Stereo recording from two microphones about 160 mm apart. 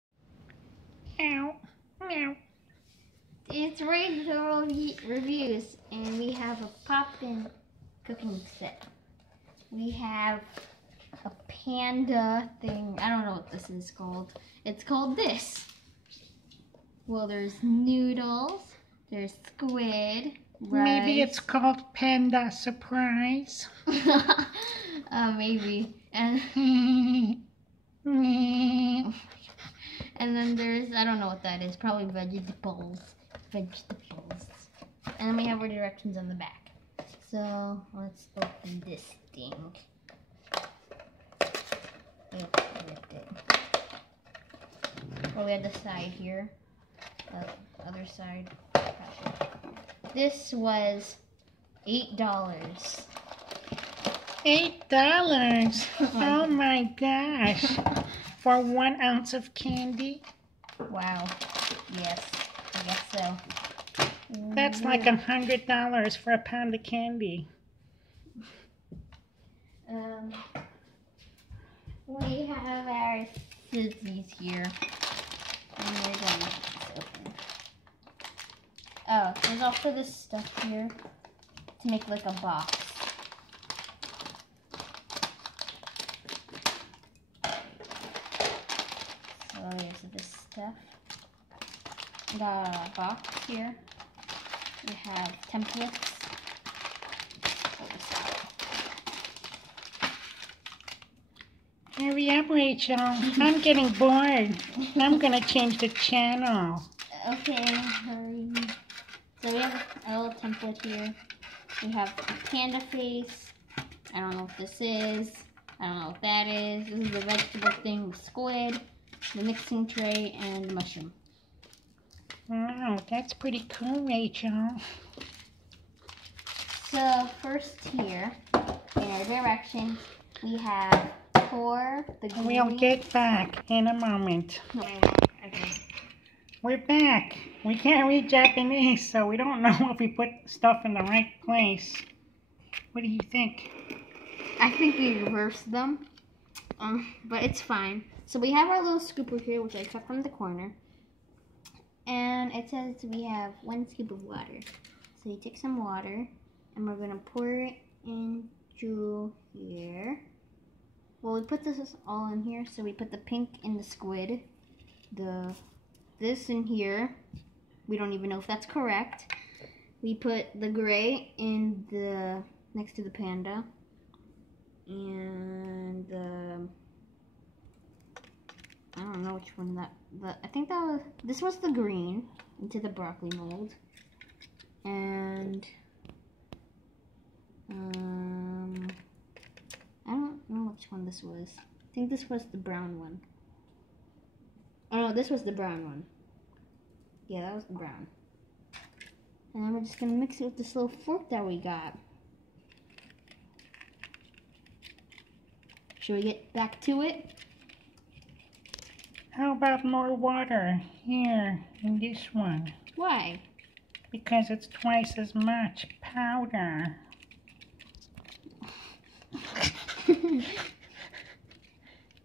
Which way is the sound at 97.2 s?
5° left (ahead or behind).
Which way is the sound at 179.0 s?
25° right (ahead or behind).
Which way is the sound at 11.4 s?
55° right (ahead or behind).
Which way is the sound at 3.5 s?
55° right (ahead or behind).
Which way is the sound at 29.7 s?
60° right (ahead or behind).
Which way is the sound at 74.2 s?
55° right (ahead or behind).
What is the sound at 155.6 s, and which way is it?
Speech, 20° right (ahead or behind).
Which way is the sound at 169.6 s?
35° right (ahead or behind).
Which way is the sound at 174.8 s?
40° right (ahead or behind).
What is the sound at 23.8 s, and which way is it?
A woman's voice, 60° right (ahead or behind).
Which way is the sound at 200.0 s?
15° right (ahead or behind).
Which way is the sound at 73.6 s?
55° right (ahead or behind).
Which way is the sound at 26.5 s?
Centre (ahead or behind).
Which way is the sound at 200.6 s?
40° right (ahead or behind).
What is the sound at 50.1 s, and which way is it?
A woman's voice, 55° right (ahead or behind).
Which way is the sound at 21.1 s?
5° right (ahead or behind).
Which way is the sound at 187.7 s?
35° right (ahead or behind).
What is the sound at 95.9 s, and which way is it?
Crumpling, centre (ahead or behind).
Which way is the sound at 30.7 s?
65° right (ahead or behind).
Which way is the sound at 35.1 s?
60° right (ahead or behind).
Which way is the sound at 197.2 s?
35° right (ahead or behind).